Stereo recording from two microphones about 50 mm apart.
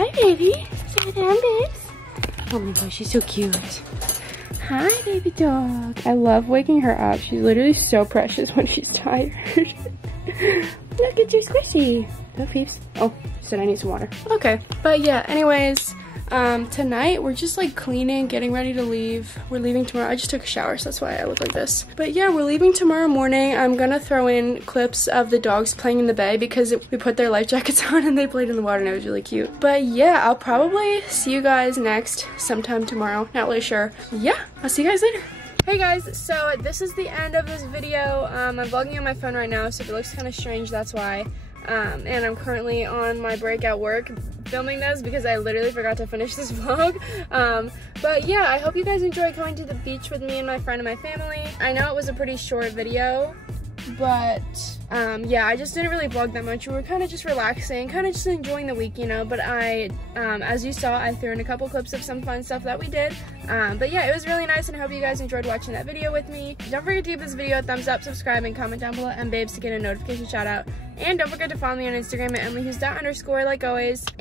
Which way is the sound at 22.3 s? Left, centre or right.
Centre.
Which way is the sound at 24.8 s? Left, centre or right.
Centre.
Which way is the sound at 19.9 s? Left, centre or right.
Centre.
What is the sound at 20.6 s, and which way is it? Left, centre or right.
Speech, centre.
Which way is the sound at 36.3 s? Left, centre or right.
Centre.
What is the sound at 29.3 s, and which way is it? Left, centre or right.
A woman's voice, centre.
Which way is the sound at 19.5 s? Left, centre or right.
Centre.